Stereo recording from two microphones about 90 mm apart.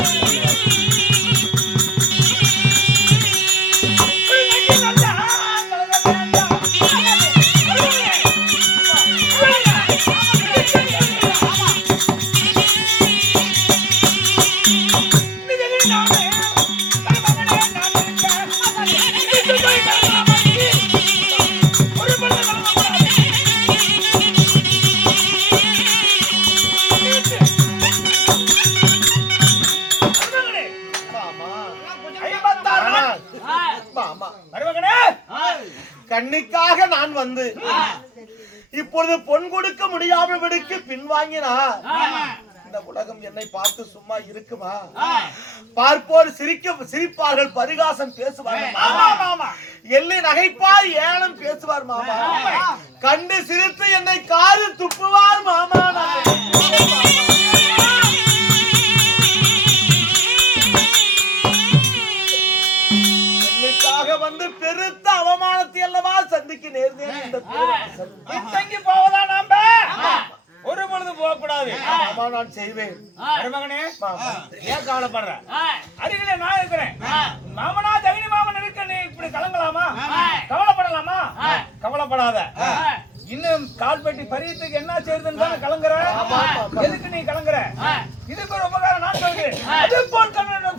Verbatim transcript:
கண்ணிக்காக நான் வந்து இப்பொழுது பொன் கொடுக்க முடியாதவனுக்கு பின்வாங்கினா இந்த உலகம் என்னை பார்த்து சும்மா இருக்குமா? பார்ப்போர் சிரிக்க சிரிப்பார்கள், பரிகாசம் பேசுவார்கள், எள்ளி நகைப்பார், ஏளனம் பேசுவார் மாமா. கண்டு சிரித்து என்னை காது துப்புவார் மாமா. வந்து பெருத்த அவமானத்தை அல்லவா சந்திக்க நேர்ந்தேன். போவதா நாம ஒரு பொழுது போக கூடாது. நான் செய்வேன் மகனே, ஏன் கவலைப்படுற? அருகிலே நான் இருக்கிறேன். மாமனா ஜெகனி மாமன் இருக்க, நீ இப்படி கலங்கலாமா? கவலைப்படலாமா? கவலைப்படாத. இன்னும் கால்பட்டி பரியத்துக்கு என்ன செய்யுதுன்னு தானே கலங்குற. எதுக்கு நீ கலங்குற? இதுக்கு ஒரு உபகாரம் நான் சொல்கிறேன்.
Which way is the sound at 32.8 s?
25° left (ahead or behind).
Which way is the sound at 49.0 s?
10° left (ahead or behind).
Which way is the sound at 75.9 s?
20° left (ahead or behind).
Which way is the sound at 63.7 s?
30° left (ahead or behind).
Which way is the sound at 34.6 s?
10° left (ahead or behind).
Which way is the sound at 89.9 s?
30° left (ahead or behind).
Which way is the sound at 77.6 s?
20° left (ahead or behind).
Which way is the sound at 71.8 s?
10° right (ahead or behind).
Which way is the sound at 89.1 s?
20° left (ahead or behind).